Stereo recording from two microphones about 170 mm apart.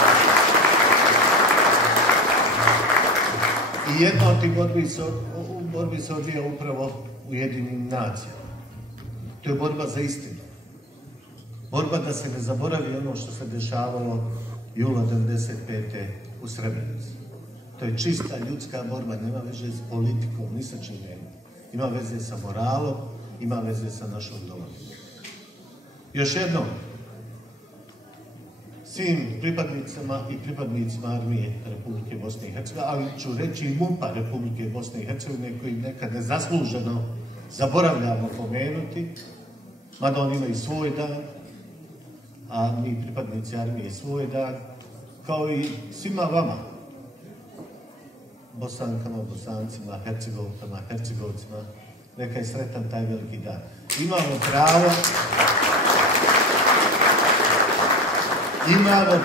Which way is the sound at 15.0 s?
15° right (ahead or behind).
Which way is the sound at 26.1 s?
25° right (ahead or behind).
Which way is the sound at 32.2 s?
20° right (ahead or behind).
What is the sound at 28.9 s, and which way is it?
A man's voice, 20° right (ahead or behind).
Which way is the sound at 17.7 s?
20° right (ahead or behind).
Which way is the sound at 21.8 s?
20° right (ahead or behind).